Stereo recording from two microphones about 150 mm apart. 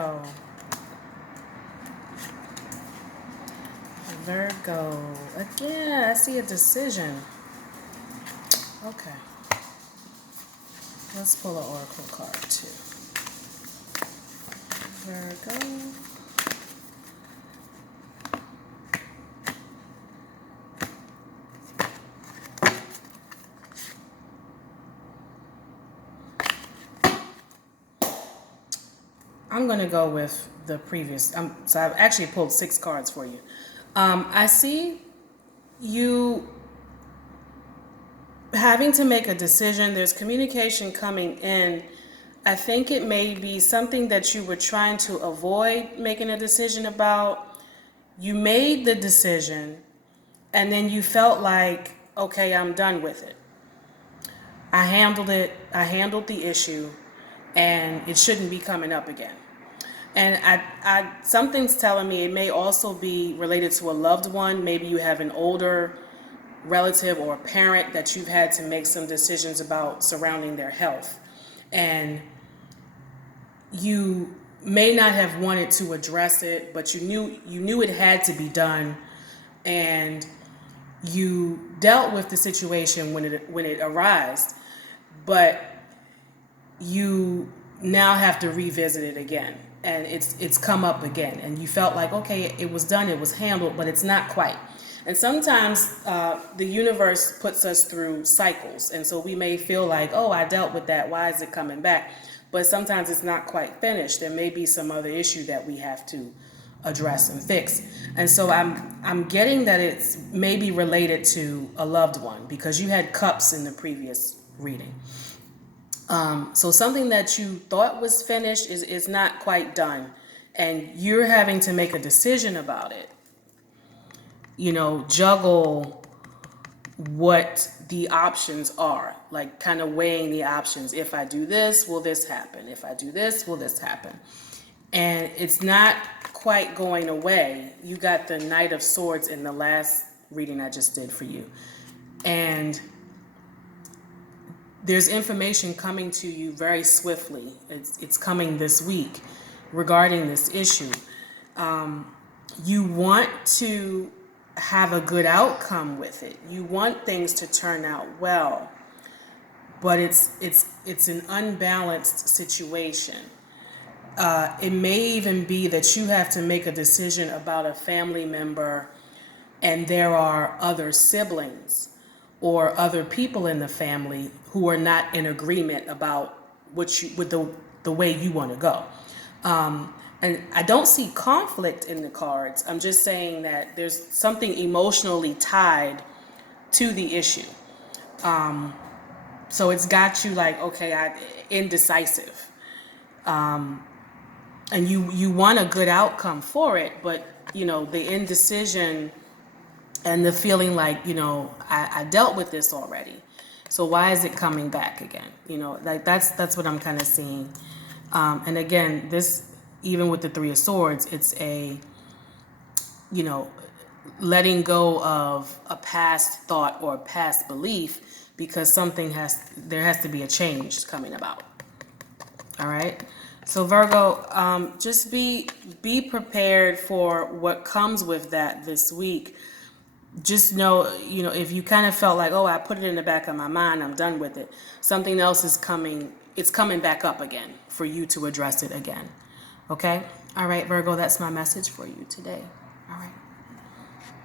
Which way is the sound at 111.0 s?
25° right (ahead or behind).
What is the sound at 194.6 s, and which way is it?
Speech, 25° right (ahead or behind).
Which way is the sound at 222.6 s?
30° right (ahead or behind).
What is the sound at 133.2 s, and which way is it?
A woman's voice, 25° right (ahead or behind).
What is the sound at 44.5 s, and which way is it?
A woman's voice, 25° right (ahead or behind).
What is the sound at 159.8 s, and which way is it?
Speech, 20° right (ahead or behind).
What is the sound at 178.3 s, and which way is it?
Speech, 20° right (ahead or behind).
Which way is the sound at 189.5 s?
30° right (ahead or behind).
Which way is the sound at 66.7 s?
25° right (ahead or behind).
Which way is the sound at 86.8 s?
25° right (ahead or behind).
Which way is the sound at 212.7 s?
25° right (ahead or behind).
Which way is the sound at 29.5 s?
25° right (ahead or behind).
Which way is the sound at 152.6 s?
25° right (ahead or behind).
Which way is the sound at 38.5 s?
20° right (ahead or behind).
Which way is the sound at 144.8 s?
25° right (ahead or behind).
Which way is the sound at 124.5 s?
30° right (ahead or behind).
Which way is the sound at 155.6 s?
20° right (ahead or behind).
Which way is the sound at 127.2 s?
30° right (ahead or behind).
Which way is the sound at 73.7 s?
25° right (ahead or behind).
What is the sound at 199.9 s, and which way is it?
A woman's voice, 25° right (ahead or behind).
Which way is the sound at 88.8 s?
25° right (ahead or behind).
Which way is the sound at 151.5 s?
20° right (ahead or behind).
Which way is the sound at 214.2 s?
25° right (ahead or behind).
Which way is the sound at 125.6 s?
Centre (ahead or behind).